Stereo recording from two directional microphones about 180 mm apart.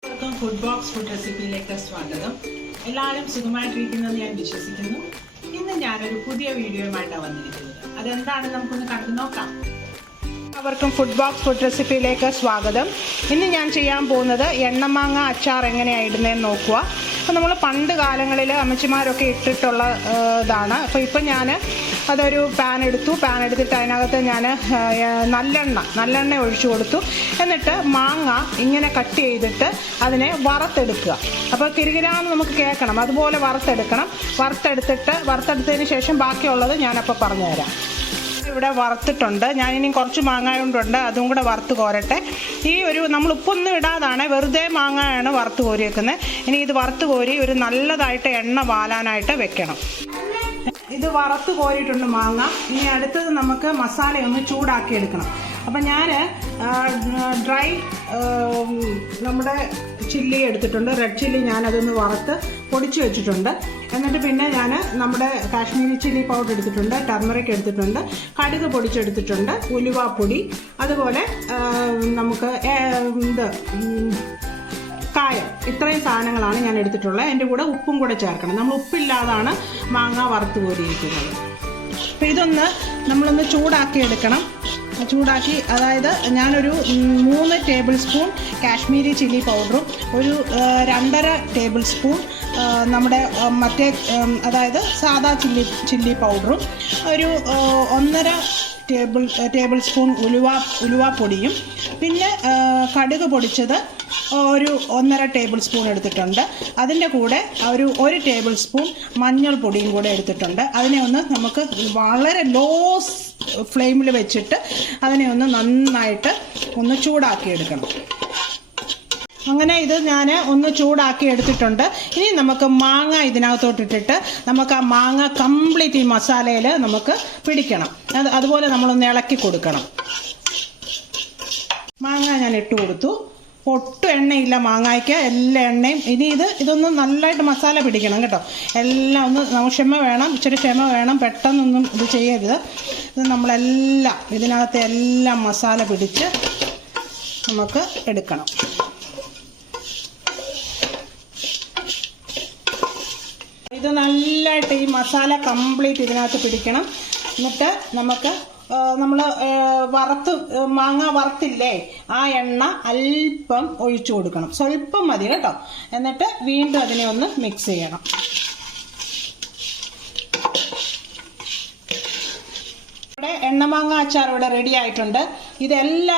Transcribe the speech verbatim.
എല്ലാവർക്കും food box food റെസിപ്പിയിലേക്ക് സ്വാഗതം. എല്ലാവരും സുഖമായിട്ടിരിക്കുന്നത് ഞാൻ വിശ്വസിക്കുന്നു. ഇന്ന് ഞാനൊരു പുതിയ വീഡിയോയുമായിട്ടാണ് വന്നിരിക്കുന്നത്. അതെന്താണെന്ന് നമുക്കൊന്ന് കണ്ടു നോക്കാം. എല്ലാവർക്കും ഫുഡ് ബോക്സ് ഫുഡ് റെസിപ്പിയിലേക്ക് സ്വാഗതം. ഇന്ന് ഞാൻ ചെയ്യാൻ പോകുന്നത് എണ്ണമാങ്ങ അച്ചാർ എങ്ങനെയാണ് ഇടുന്നതെന്ന് നോക്കുക. അപ്പോൾ നമ്മൾ പണ്ട് കാലങ്ങളിൽ അമ്മച്ചിമാരൊക്കെ ഇട്ടിട്ടുള്ള ഇതാണ്. അപ്പോൾ ഇപ്പം ഞാൻ അതൊരു പാൻ എടുത്തു. പാൻ എടുത്തിട്ട് അതിനകത്ത് ഞാൻ നല്ലെണ്ണ നല്ലെണ്ണ ഒഴിച്ചു കൊടുത്തു. എന്നിട്ട് മാങ്ങ ഇങ്ങനെ കട്ട് ചെയ്തിട്ട് അതിനെ വറുത്തെടുക്കുക. അപ്പോൾ കിരുകിരാന്ന് നമുക്ക് കേൾക്കണം, അതുപോലെ വറുത്തെടുക്കണം. വറുത്തെടുത്തിട്ട് വറുത്തെടുത്തതിന് ശേഷം ബാക്കിയുള്ളത് ഞാനപ്പോൾ പറഞ്ഞുതരാം. ഇവിടെ വറുത്തിട്ടുണ്ട്. ഞാനിനി കുറച്ച് മാങ്ങ കൊണ്ടുണ്ട്, അതും കൂടെ വറുത്ത് കോരട്ടെ. ഈ ഒരു നമ്മൾ ഉപ്പൊന്നും ഇടാതാണ്, വെറുതെ മാങ്ങയാണ് വറുത്ത് കോരി വെക്കുന്നത്. ഇനി ഇത് വറുത്ത് കോരി ഒരു നല്ലതായിട്ട് എണ്ണ വാലാനായിട്ട് വെക്കണം. ഇത് വറുത്ത് കോരിയിട്ടുണ്ട് മാങ്ങ. ഇനി അടുത്തത് നമുക്ക് മസാലയൊന്ന് ചൂടാക്കി എടുക്കണം. അപ്പം ഞാൻ ഡ്രൈ നമ്മുടെ ചില്ലി എടുത്തിട്ടുണ്ട്, റെഡ് ചില്ലി. ഞാനതൊന്ന് വറുത്ത് പൊടിച്ച് വെച്ചിട്ടുണ്ട്. എന്നിട്ട് പിന്നെ ഞാൻ നമ്മുടെ കാശ്മീരി ചില്ലി പൗഡർ എടുത്തിട്ടുണ്ട്, ടർമറിക് എടുത്തിട്ടുണ്ട്, കടുക് പൊടിച്ചെടുത്തിട്ടുണ്ട്, ഉലുവാപ്പൊടി, അതുപോലെ നമുക്ക് ഇത് കായം. ഇത്രയും സാധനങ്ങളാണ് ഞാൻ എടുത്തിട്ടുള്ളത്. അതിൻ്റെ കൂടെ ഉപ്പും കൂടെ ചേർക്കണം. നമ്മൾ ഉപ്പില്ലാതാണ് മാങ്ങ വറുത്ത് കോരിയിരിക്കുന്നത്. അപ്പം ഇതൊന്ന് നമ്മളൊന്ന് ചൂടാക്കി എടുക്കണം. ചൂടാക്കി അതായത് ഞാനൊരു മൂന്ന് ടേബിൾ സ്പൂൺ കാശ്മീരി ചില്ലി പൗഡറും ഒരു രണ്ടര ടേബിൾ സ്പൂൺ നമ്മുടെ മറ്റേ അതായത് സാദാ ചില്ലി ചില്ലി പൗഡറും ഒരു ഒന്നര ടേബിൾ ടേബിൾ സ്പൂൺ ഉലുവ ഉലുവാപ്പൊടിയും പിന്നെ കടുക് പൊടിച്ചത് ഒരു ഒന്നര ടേബിൾ സ്പൂൺ എടുത്തിട്ടുണ്ട്. അതിൻ്റെ കൂടെ ഒരു ഒരു ടേബിൾ സ്പൂൺ മഞ്ഞൾപ്പൊടിയും കൂടെ എടുത്തിട്ടുണ്ട്. അതിനെ ഒന്ന് നമുക്ക് വളരെ ലോ ഫ്ലെയിമിൽ വെച്ചിട്ട് അതിനെ ഒന്ന് നന്നായിട്ട് ഒന്ന് ചൂടാക്കി എടുക്കണം. അങ്ങനെ ഇത് ഞാൻ ഒന്ന് ചൂടാക്കി എടുത്തിട്ടുണ്ട്. ഇനി നമുക്ക് മാങ്ങ ഇതിനകത്തോട്ടിട്ടിട്ട് നമുക്ക് ആ മാങ്ങ കംപ്ലീറ്റ് ഈ മസാലയിൽ നമുക്ക് പിടിക്കണം. അത് അതുപോലെ നമ്മളൊന്ന് ഇളക്കി കൊടുക്കണം. മാങ്ങ ഞാൻ ഇട്ട് കൊടുത്തു. ഒട്ടും എണ്ണയില്ല മാങ്ങയ്ക്ക്, എല്ലാ എണ്ണയും. ഇനി ഇത് ഇതൊന്ന് നല്ലതായിട്ട് മസാല പിടിക്കണം കേട്ടോ. എല്ലാം ഒന്ന് നമുക്ക് ക്ഷമ വേണം, ഇച്ചിരി ക്ഷമ വേണം. പെട്ടെന്നൊന്നും ഇത് ചെയ്യരുത്. ഇത് നമ്മളെല്ലാം ഇതിനകത്ത് എല്ലാം മസാല പിടിച്ച് നമുക്ക് എടുക്കണം. ഇത് നല്ലതായിട്ട് ഈ മസാല കംപ്ലീറ്റ് ഇതിനകത്ത് പിടിക്കണം. എന്നിട്ട് നമുക്ക് നമ്മൾ വറുത്ത് മാങ്ങ വറുത്തില്ലേ, ആ എണ്ണ അല്പം ഒഴിച്ചു കൊടുക്കണം. സ്വല്പം മതി കേട്ടോ. എന്നിട്ട് വീണ്ടും അതിനെ ഒന്ന് മിക്സ് ചെയ്യണം. ഇവിടെ എണ്ണമാങ്ങ അച്ചാർ ഇവിടെ റെഡി ആയിട്ടുണ്ട്. ഇതെല്ലാം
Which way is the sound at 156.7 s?
35° right (ahead or behind).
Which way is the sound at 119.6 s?
40° right (ahead or behind).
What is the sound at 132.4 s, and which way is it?
A woman's voice, 45° right (ahead or behind).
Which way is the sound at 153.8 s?
40° right (ahead or behind).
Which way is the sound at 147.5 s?
45° right (ahead or behind).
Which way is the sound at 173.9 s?
30° right (ahead or behind).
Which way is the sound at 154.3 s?
40° right (ahead or behind).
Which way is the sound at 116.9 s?
50° right (ahead or behind).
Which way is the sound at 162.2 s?
40° right (ahead or behind).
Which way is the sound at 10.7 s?
5° left (ahead or behind).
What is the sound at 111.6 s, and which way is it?
Speech, 50° right (ahead or behind).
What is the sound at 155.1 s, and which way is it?
Speech, 40° right (ahead or behind).